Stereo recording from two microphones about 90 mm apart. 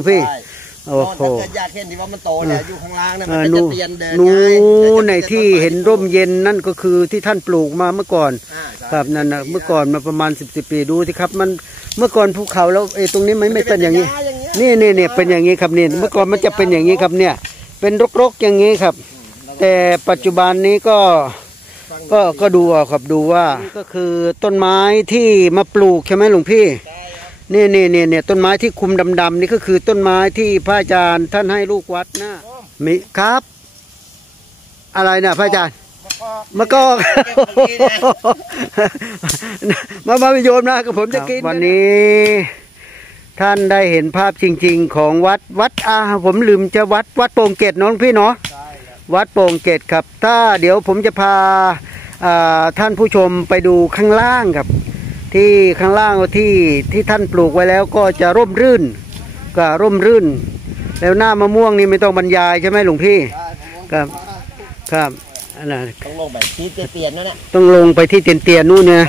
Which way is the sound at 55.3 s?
40° right (ahead or behind).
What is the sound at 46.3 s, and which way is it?
Speech, 20° right (ahead or behind).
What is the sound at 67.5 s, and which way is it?
Speech, 5° right (ahead or behind).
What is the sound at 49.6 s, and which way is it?
Speech, 25° right (ahead or behind).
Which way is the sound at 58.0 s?
Centre (ahead or behind).